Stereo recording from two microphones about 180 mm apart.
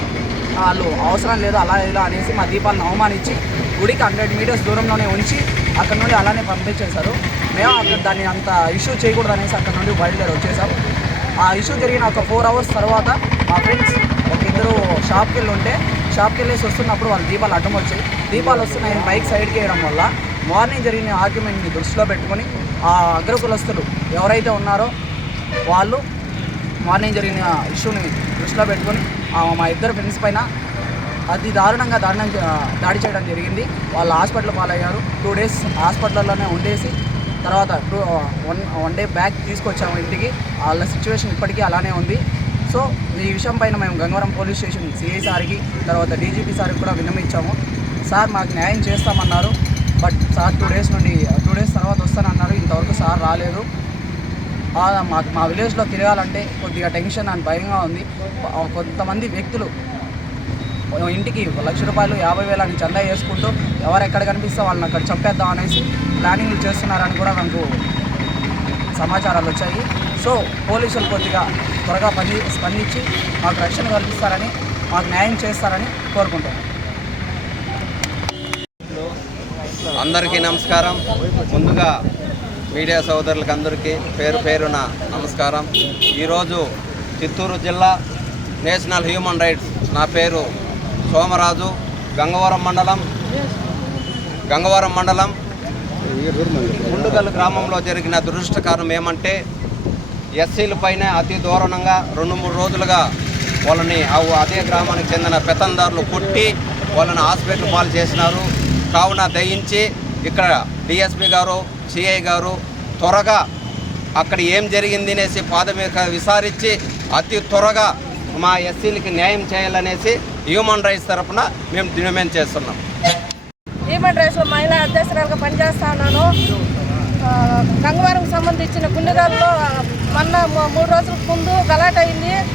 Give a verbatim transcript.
వాళ్ళు అవసరం లేదు అలా ఇలా అనేసి మా దీపాలను అవమానించి గుడికి హండ్రెడ్ మీటర్స్ దూరంలోనే ఉంచి అక్కడ నుండి అలానే పంపించేశారు. మేము అక్కడ దాన్ని అంత ఇష్యూ చేయకూడదు అనేసి అక్కడ నుండి బయలుదేరి వచ్చేసాం. ఆ ఇష్యూ జరిగిన ఒక ఫోర్ అవర్స్ తర్వాత మా ఫ్రెండ్స్ ఒక ఇద్దరు షాప్కి వెళ్ళి ఉంటే షాప్కి వెళ్ళేసి వస్తున్నప్పుడు వాళ్ళు దీపాలు అడ్డం వచ్చాయి. దీపాలు వస్తే నేను బైక్ సైడ్కి వేయడం వల్ల మార్నింగ్ జరిగిన ఆర్గ్యుమెంట్ని దృష్టిలో పెట్టుకొని ఆ అగ్రకులస్తులు ఎవరైతే ఉన్నారో వాళ్ళు మార్నింగ్ జరిగిన ఇష్యూని దృష్టిలో పెట్టుకొని మా ఇద్దరు ఫ్రెండ్స్ పైన అతి దారుణంగా దారుణం దాడి చేయడం జరిగింది. వాళ్ళు హాస్పిటల్ పాలయ్యారు. టూ డేస్ హాస్పిటల్లోనే ఉండేసి తర్వాత two one one day back తీసుకొచ్చాము ఇంటికి. వాళ్ళ సిచ్యువేషన్ ఇప్పటికీ అలానే ఉంది. సో ఈ విషయం పైన మేము గంగవరం పోలీస్ స్టేషన్ సిఐ సార్కి తర్వాత డీజీపీ సార్కి కూడా విన్నవించాము. సార్ మాకు న్యాయం చేస్తామన్నారు. బట్ సార్ టూ డేస్ నుండి టూ డేస్ తర్వాత వస్తానన్నారు. ఇంతవరకు సార్ రాలేదు. మాకు మా విలేజ్లో తిరగాలంటే కొద్దిగా టెన్షన్ అండ్ భయంగా ఉంది. కొంతమంది వ్యక్తులు ఇంటికి లక్ష రూపాయలు యాభై వేలు అని చందా వేసుకుంటూ ఎవరు ఎక్కడ కనిపిస్తే వాళ్ళని అక్కడ చంపేద్దాం అనేసి ప్లానింగ్లు చేస్తున్నారని కూడా మనకు సమాచారాలు వచ్చాయి. సో పోలీసులు కొద్దిగా త్వరగా పని స్పందించి మాకు రక్షణ కల్పిస్తారని మాకు న్యాయం చేస్తారని కోరుకుంటున్నాం. అందరికీ నమస్కారం. ముందుగా మీడియా సోదరులకు అందరికీ పేరు పేరున నమస్కారం. ఈరోజు చిత్తూరు జిల్లా నేషనల్ హ్యూమన్ రైట్స్, నా పేరు సోమరాజు, గంగవరం మండలం గంగవరం మండలం ముండుగల్ గ్రామంలో జరిగిన దురదృష్టకరం ఏమంటే ఎస్సీలపైనే అతి దారుణంగా రెండు మూడు రోజులుగా వాళ్ళని అదే గ్రామానికి చెందిన పెత్తందారులు కొట్టి వాళ్ళని హాస్పిటల్ పాలు చేసినారు. కావున దయించి ఇక్కడ డిఎస్పీ గారు సిఐ గారు త్వరగా అక్కడ ఏం జరిగింది అనేసి ప్రాథమిక విచారించి అతి త్వరగా మా ఎస్సీలకి న్యాయం చేయాలనేసి హ్యూమన్ రైట్స్ తరఫున మేము డిమాండ్ చేస్తున్నాం. హ్యూమన్ రైట్స్లో మహిళా అధ్యక్షురాలుగా పనిచేస్తా ఉన్నాను. గంగవరం సంబంధించిన గుండెగాల్లో మొన్న మూడు రోజుల ముందు గలాట్ అయింది.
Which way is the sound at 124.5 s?
10° right (ahead or behind).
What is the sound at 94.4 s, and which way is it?
Speech, centre (ahead or behind).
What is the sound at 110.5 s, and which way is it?
Speech, 5° left (ahead or behind).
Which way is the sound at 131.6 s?
Centre (ahead or behind).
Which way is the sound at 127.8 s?
Centre (ahead or behind).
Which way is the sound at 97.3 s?
Centre (ahead or behind).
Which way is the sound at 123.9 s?
10° right (ahead or behind).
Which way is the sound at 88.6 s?
Centre (ahead or behind).